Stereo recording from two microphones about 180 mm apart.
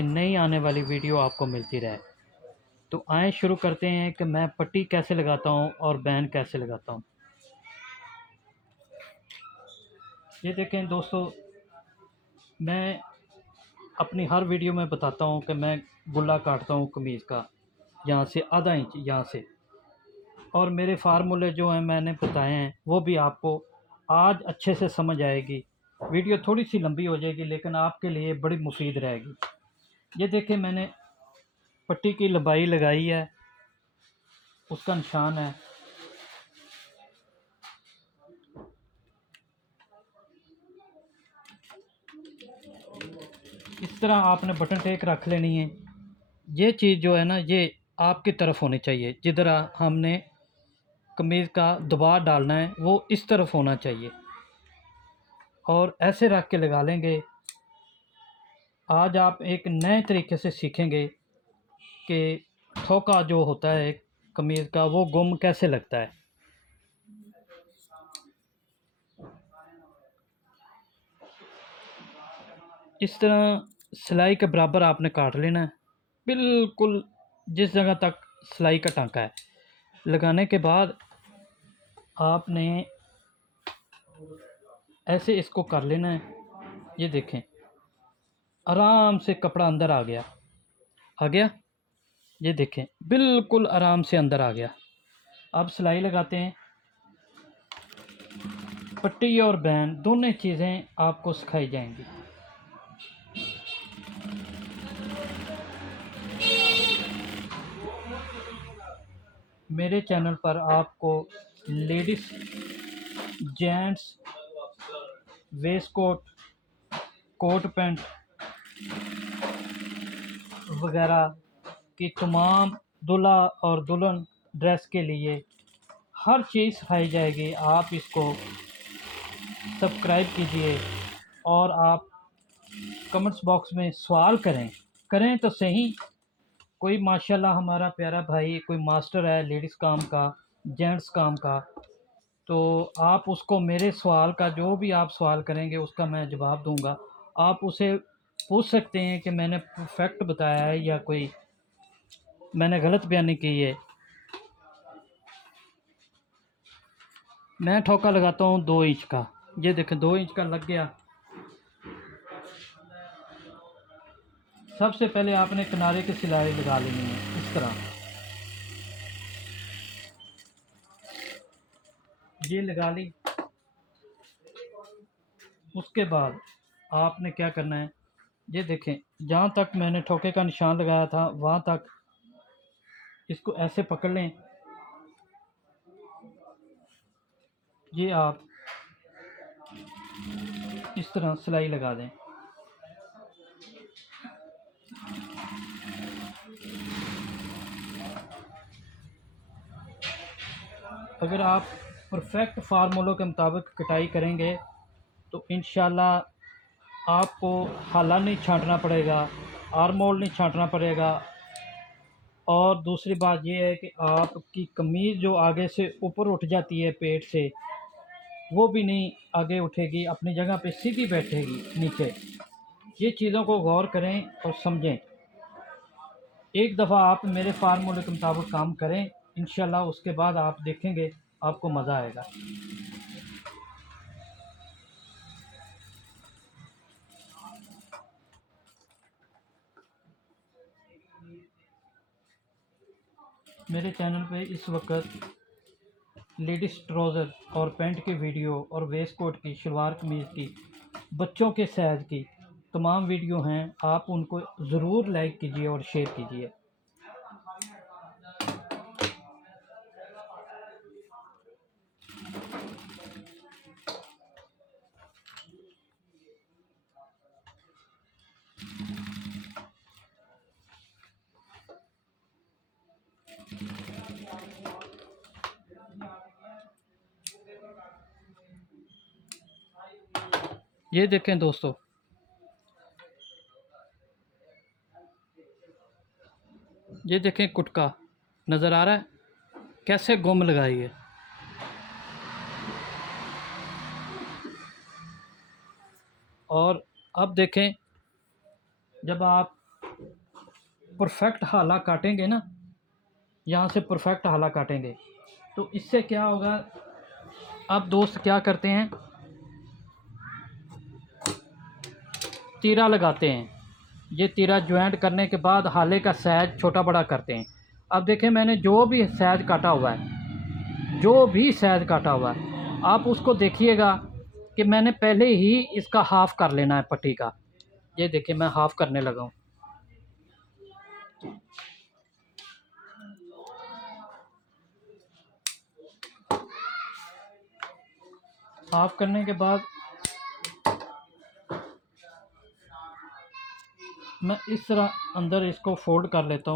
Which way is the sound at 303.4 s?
55° left (ahead or behind).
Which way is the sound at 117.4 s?
40° left (ahead or behind).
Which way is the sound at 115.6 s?
50° left (ahead or behind).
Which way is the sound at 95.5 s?
55° left (ahead or behind).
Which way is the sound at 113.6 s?
35° left (ahead or behind).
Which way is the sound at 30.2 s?
35° left (ahead or behind).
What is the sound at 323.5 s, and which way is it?
Speech, 20° left (ahead or behind).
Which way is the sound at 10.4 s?
35° left (ahead or behind).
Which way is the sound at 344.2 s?
35° left (ahead or behind).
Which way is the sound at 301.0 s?
60° left (ahead or behind).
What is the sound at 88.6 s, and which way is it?
Speech, 60° left (ahead or behind).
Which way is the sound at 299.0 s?
45° left (ahead or behind).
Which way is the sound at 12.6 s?
45° left (ahead or behind).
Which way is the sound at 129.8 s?
40° left (ahead or behind).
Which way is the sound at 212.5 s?
40° left (ahead or behind).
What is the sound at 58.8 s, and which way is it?
Speech, 55° left (ahead or behind).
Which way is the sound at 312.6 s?
25° left (ahead or behind).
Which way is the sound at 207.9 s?
40° left (ahead or behind).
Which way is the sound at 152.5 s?
50° left (ahead or behind).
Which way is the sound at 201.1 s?
40° left (ahead or behind).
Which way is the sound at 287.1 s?
75° left (ahead or behind).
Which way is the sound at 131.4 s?
45° left (ahead or behind).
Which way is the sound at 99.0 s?
45° left (ahead or behind).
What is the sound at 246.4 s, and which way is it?
Speech, 35° left (ahead or behind).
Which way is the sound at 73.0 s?
55° left (ahead or behind).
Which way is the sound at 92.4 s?
50° left (ahead or behind).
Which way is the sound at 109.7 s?
45° left (ahead or behind).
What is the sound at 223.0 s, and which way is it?
Speech, 35° left (ahead or behind).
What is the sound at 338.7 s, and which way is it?
Speech, 40° left (ahead or behind).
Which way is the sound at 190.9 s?
35° left (ahead or behind).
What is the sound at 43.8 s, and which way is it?
Speech, 40° left (ahead or behind).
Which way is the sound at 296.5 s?
70° left (ahead or behind).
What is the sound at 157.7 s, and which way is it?
Speech, 55° left (ahead or behind).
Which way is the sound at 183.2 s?
40° left (ahead or behind).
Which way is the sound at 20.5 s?
45° left (ahead or behind).